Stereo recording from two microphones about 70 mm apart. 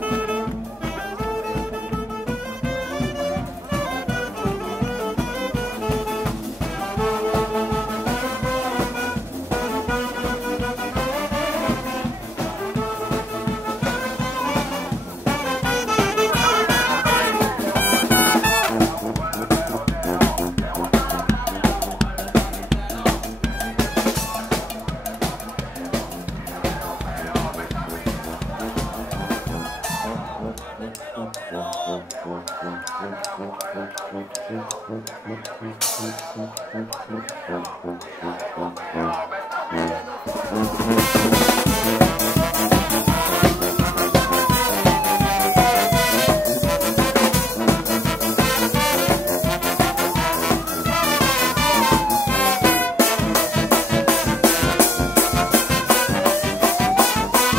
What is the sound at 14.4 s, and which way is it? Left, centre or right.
Music, centre.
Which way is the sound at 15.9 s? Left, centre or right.
Centre.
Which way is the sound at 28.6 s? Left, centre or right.
Centre.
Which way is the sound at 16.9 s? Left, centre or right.
Right.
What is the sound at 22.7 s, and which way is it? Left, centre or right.
Music, centre.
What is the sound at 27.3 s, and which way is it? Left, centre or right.
Music, centre.